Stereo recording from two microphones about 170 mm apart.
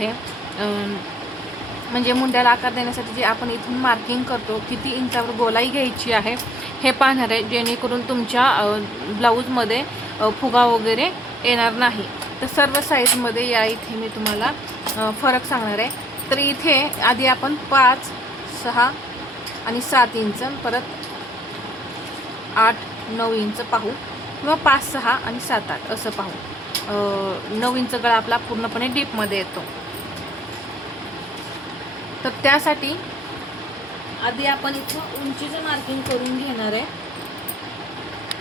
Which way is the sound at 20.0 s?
15° left (ahead or behind).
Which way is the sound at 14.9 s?
15° left (ahead or behind).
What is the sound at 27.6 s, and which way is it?
A woman's voice, 10° left (ahead or behind).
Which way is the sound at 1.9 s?
10° left (ahead or behind).